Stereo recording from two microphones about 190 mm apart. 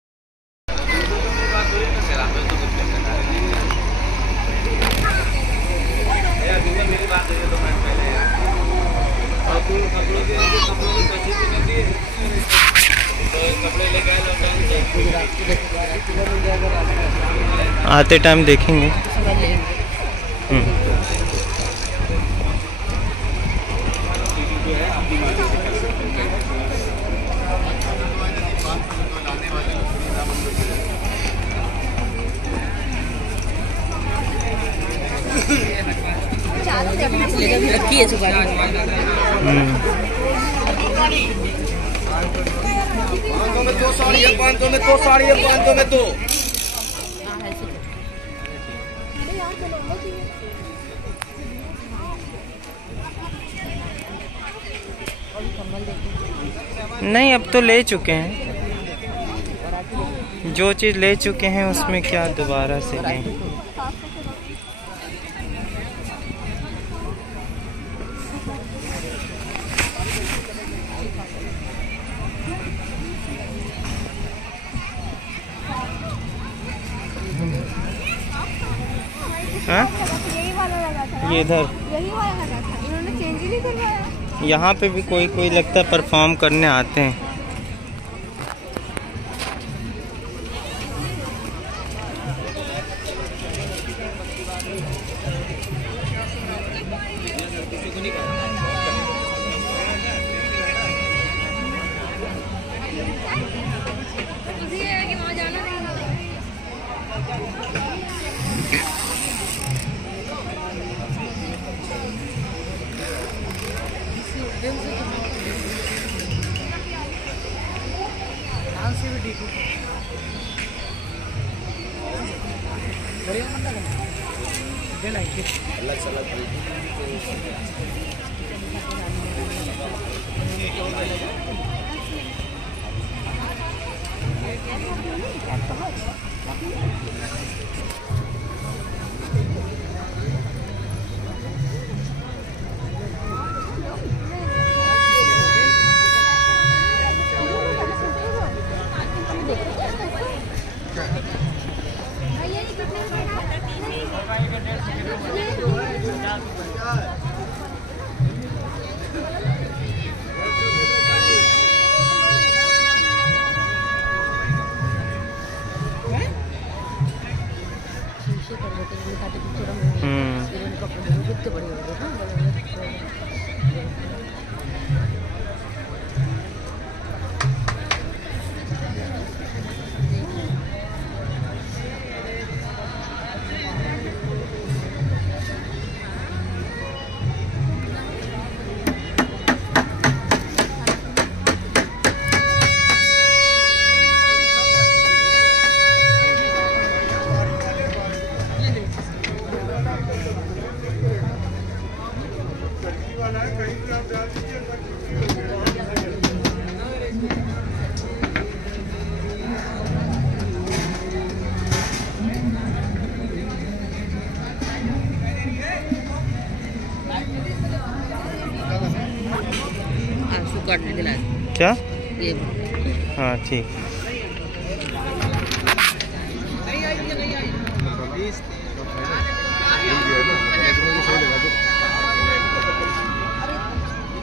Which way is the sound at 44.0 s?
55° left (ahead or behind).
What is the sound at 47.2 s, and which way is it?
Bicycle, 35° left (ahead or behind).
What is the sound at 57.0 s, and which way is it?
Speech, 5° left (ahead or behind).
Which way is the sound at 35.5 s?
40° left (ahead or behind).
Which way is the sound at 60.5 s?
5° left (ahead or behind).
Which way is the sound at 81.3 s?
25° left (ahead or behind).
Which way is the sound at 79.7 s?
15° left (ahead or behind).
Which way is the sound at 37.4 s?
55° left (ahead or behind).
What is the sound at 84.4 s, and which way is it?
Speech, 25° left (ahead or behind).